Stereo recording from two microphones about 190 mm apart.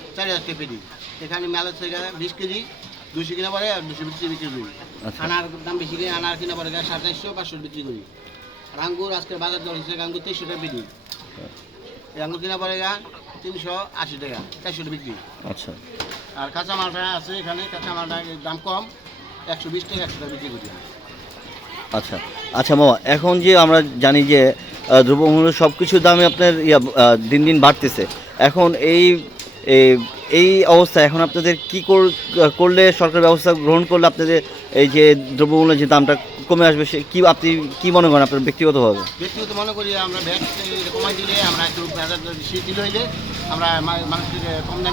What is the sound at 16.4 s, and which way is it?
A man's voice, 10° left (ahead or behind).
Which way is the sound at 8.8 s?
15° right (ahead or behind).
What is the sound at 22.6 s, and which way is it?
A man's voice, 15° left (ahead or behind).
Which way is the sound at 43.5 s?
10° left (ahead or behind).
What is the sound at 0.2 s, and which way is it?
A man's voice, 15° left (ahead or behind).